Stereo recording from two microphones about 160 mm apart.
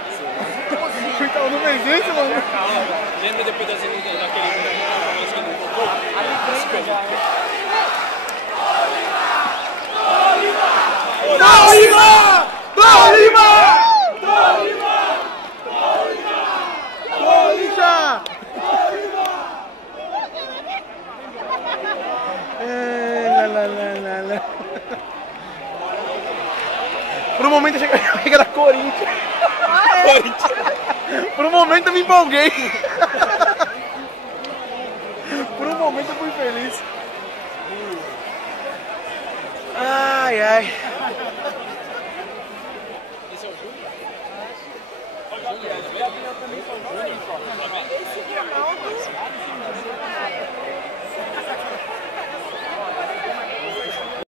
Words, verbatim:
Coitado do emergência, mano. Lembra depois da segunda, daquele negócio que ele botou? Ali frente já, né? Dolima! Dolima! Dolima! Dolima! Dolima! La la la la la. Por um momento eu achei que era Corinthians. Por um momento eu me empolguei. Por um momento eu fui feliz. Ai, ai. Esse é o Júnior? O Gabriel também foi o Júnior. Esse aqui é o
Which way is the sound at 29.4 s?
15° right (ahead or behind).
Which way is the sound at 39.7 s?
Centre (ahead or behind).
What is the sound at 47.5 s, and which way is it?
Speech, 40° left (ahead or behind).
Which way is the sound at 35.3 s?
10° left (ahead or behind).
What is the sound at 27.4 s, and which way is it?
A man's voice, centre (ahead or behind).